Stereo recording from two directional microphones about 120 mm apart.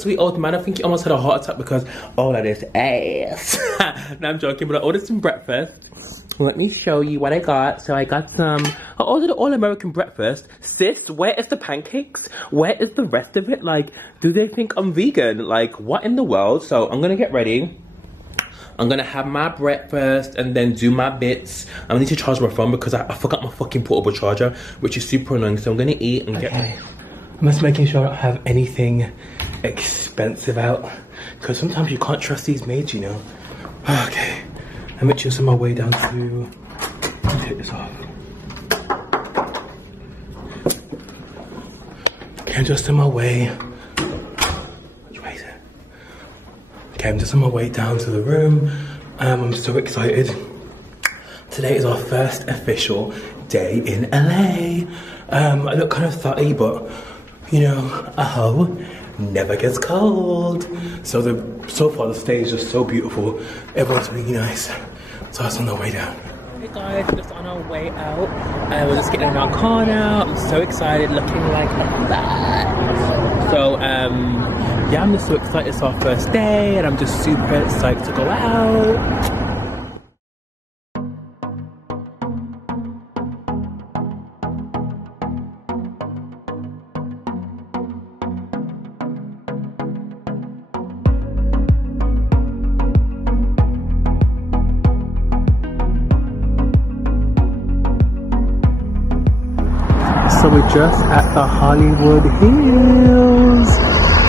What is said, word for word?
Sweet old man, I think he almost had a heart attack because all of this ass. No, I'm joking, but I ordered some breakfast. Let me show you what I got. So I got some, I ordered an all-American breakfast. Sis, where is the pancakes? Where is the rest of it? Like, do they think I'm vegan? Like, what in the world? So I'm gonna get ready. I'm gonna have my breakfast and then do my bits. I need to charge my phone because I, I forgot my fucking portable charger, which is super annoying. So I'm gonna eat and okay. get my... I'm just making sure I don't have anything expensive out, because sometimes you can't trust these maids, you know. Okay, I'm just on my way down to take this off. Okay, I'm just on my way. Which way is it? Okay, I'm just on my way down to the room. Um, I'm so excited. Today is our first official day in L A. Um, I look kind of thotty, but you know, a hoe never gets cold. So the so far the stay is just so beautiful. Everyone's really nice. So that's on the way down. Hey guys, just on our way out. Uh, we're just getting in our car now. I'm so excited, looking like a bad. So um, yeah, I'm just so excited. It's our first day, and I'm just super psyched to go out. So we're just at the Hollywood Hills.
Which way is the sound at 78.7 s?
20° right (ahead or behind).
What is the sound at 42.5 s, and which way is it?
Speech, 10° right (ahead or behind).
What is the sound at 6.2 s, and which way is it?
Speech, 25° right (ahead or behind).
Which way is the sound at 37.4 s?
15° left (ahead or behind).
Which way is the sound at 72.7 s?
15° left (ahead or behind).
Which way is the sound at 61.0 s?
Centre (ahead or behind).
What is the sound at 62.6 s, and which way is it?
A man's voice, 15° right (ahead or behind).